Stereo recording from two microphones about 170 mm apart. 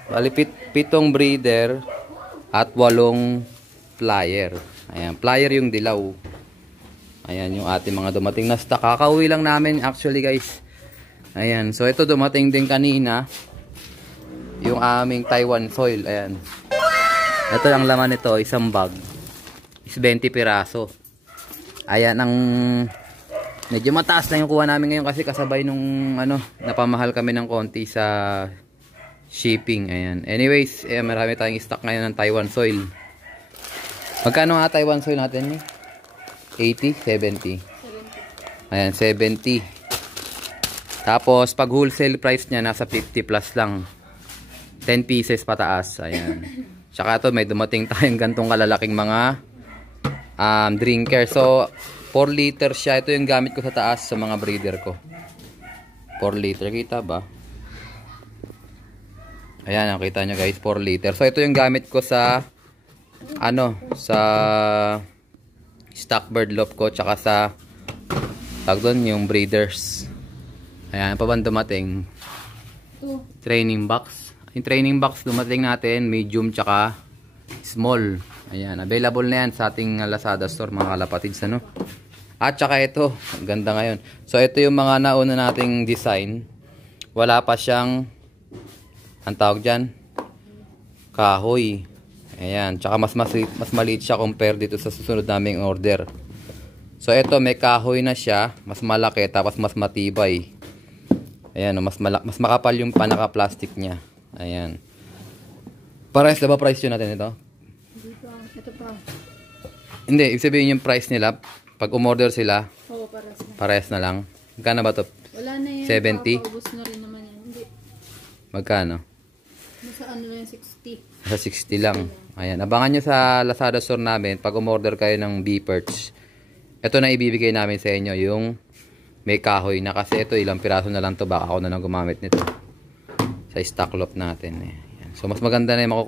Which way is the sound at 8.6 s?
5° right (ahead or behind).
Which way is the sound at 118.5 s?
Centre (ahead or behind).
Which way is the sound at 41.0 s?
Centre (ahead or behind).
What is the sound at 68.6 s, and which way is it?
Speech, 5° right (ahead or behind).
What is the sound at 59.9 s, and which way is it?
A man's voice, centre (ahead or behind).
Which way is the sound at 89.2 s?
5° right (ahead or behind).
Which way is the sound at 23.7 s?
20° right (ahead or behind).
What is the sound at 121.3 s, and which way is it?
Speech, 5° right (ahead or behind).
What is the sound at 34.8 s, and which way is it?
Speech, 20° left (ahead or behind).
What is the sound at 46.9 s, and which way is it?
A man's voice, centre (ahead or behind).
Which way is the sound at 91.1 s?
Centre (ahead or behind).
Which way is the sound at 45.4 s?
10° right (ahead or behind).